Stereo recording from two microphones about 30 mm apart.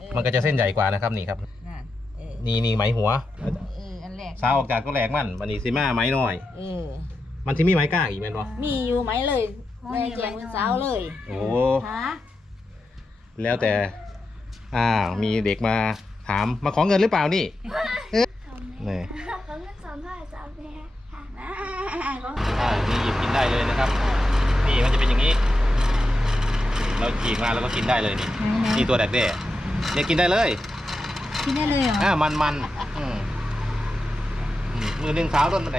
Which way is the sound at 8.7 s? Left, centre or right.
Right.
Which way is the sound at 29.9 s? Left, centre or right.
Right.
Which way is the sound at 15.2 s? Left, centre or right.
Left.